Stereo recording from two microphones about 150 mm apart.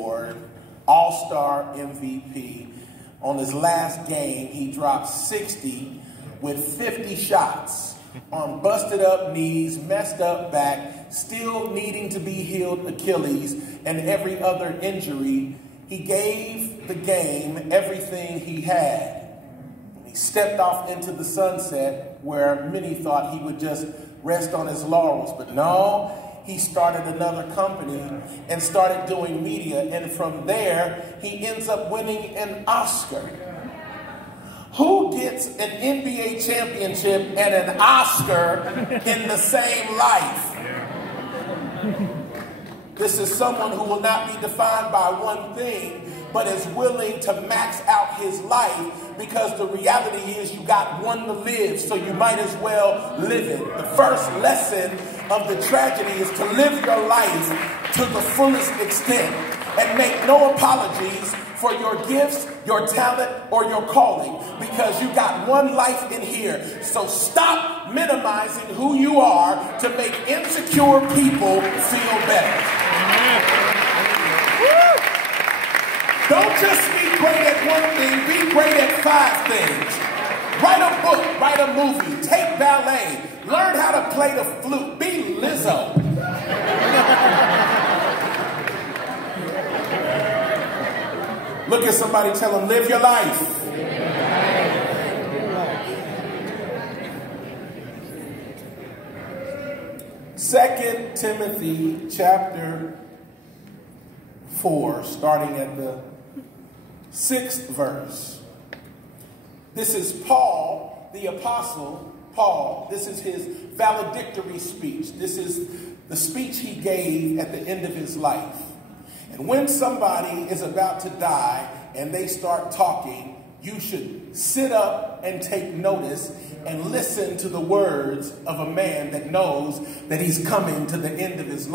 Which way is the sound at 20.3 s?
25° right (ahead or behind).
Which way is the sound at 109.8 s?
25° right (ahead or behind).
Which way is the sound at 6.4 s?
30° right (ahead or behind).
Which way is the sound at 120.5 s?
30° right (ahead or behind).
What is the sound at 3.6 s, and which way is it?
Speech, 35° right (ahead or behind).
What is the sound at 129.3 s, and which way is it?
A man's voice, 25° right (ahead or behind).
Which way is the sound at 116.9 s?
25° right (ahead or behind).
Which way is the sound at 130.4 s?
Centre (ahead or behind).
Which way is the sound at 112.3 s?
25° right (ahead or behind).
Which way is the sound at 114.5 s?
25° right (ahead or behind).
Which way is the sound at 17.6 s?
30° right (ahead or behind).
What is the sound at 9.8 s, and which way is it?
Speech, 30° right (ahead or behind).